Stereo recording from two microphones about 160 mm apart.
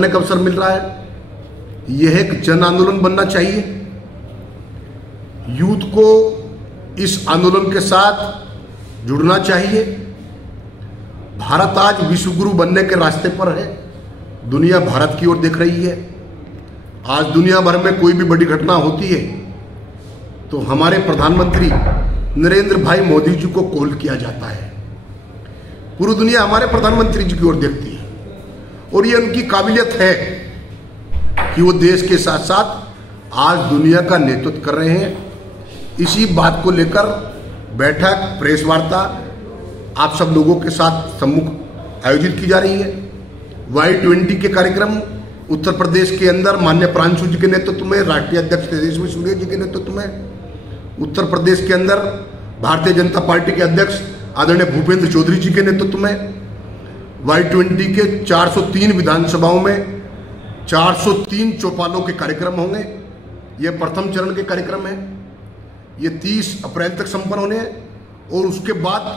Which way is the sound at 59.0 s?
15° left (ahead or behind).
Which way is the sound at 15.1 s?
15° left (ahead or behind).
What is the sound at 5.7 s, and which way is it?
A man's voice, 20° left (ahead or behind).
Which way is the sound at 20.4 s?
20° left (ahead or behind).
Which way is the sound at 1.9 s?
15° left (ahead or behind).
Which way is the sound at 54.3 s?
20° left (ahead or behind).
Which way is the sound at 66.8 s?
20° left (ahead or behind).